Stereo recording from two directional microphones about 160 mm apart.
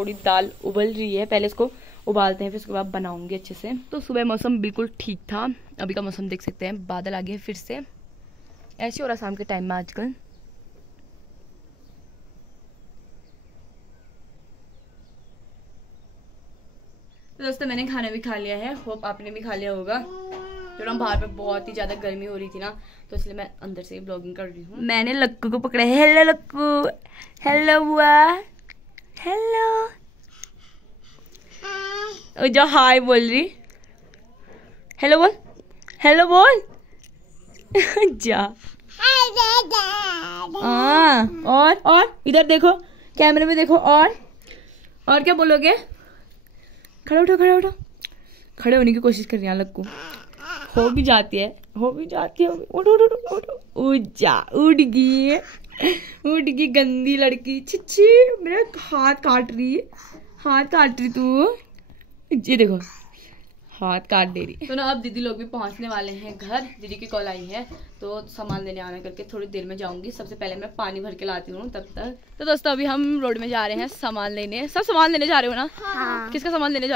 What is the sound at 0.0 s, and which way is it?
A woman's voice, 15° right (ahead or behind).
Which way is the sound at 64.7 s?
5° right (ahead or behind).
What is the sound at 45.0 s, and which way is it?
Speech, 90° right.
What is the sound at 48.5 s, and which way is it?
Speech, 85° right.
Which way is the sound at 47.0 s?
90° right.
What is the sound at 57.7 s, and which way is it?
Speech, 90° right.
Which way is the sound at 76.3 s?
Centre (ahead or behind).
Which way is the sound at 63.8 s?
60° right (ahead or behind).